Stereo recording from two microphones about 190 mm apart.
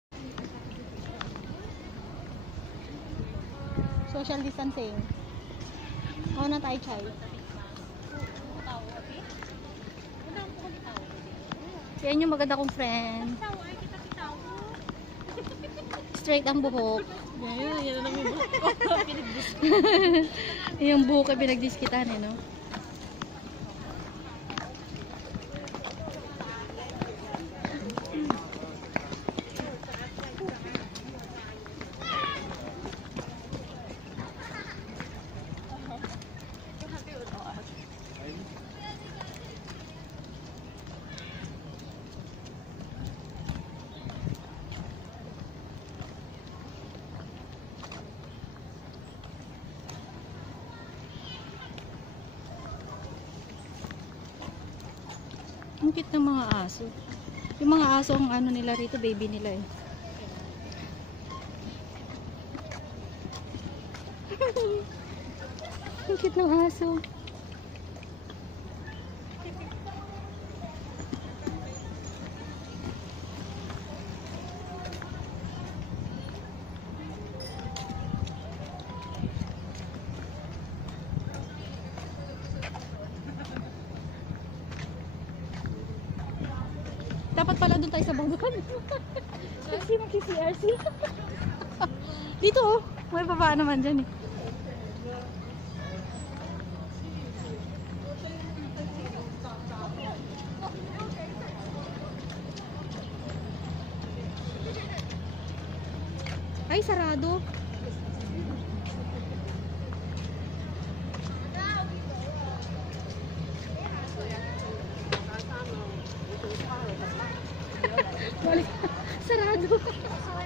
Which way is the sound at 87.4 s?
30° left (ahead or behind).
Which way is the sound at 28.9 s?
50° right (ahead or behind).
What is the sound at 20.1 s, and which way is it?
A woman's voice, 35° left (ahead or behind).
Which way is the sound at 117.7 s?
50° left (ahead or behind).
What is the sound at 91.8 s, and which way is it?
A woman's voice, 25° left (ahead or behind).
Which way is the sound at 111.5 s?
55° left (ahead or behind).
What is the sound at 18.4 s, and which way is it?
Speech, 35° left (ahead or behind).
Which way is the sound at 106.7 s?
55° left (ahead or behind).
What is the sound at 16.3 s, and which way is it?
A woman's voice, 25° left (ahead or behind).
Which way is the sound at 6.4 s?
30° right (ahead or behind).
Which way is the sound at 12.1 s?
10° left (ahead or behind).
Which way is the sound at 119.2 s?
55° left (ahead or behind).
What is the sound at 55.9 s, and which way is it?
A woman's voice, 30° left (ahead or behind).